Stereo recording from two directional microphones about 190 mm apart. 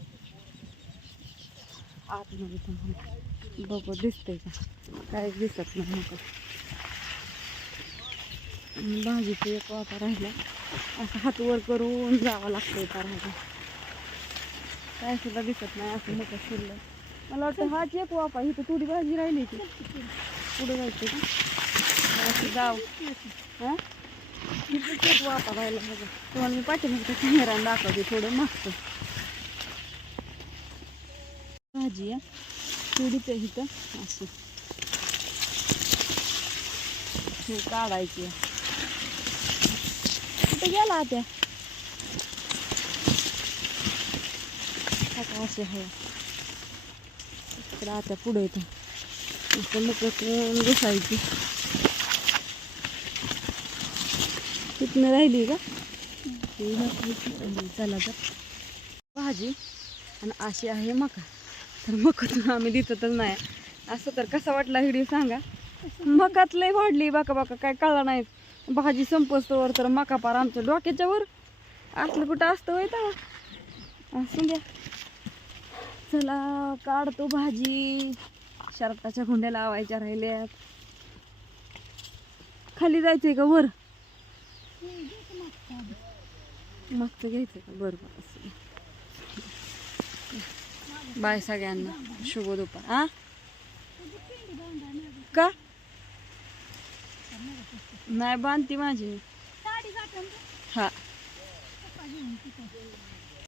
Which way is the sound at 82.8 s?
5° right (ahead or behind).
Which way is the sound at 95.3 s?
15° right (ahead or behind).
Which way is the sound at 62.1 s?
10° right (ahead or behind).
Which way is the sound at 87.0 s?
20° right (ahead or behind).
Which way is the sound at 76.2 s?
Centre (ahead or behind).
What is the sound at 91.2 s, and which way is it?
Speech, 5° right (ahead or behind).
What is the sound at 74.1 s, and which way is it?
Speech, 5° right (ahead or behind).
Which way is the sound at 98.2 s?
10° right (ahead or behind).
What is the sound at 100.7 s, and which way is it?
Speech, 10° right (ahead or behind).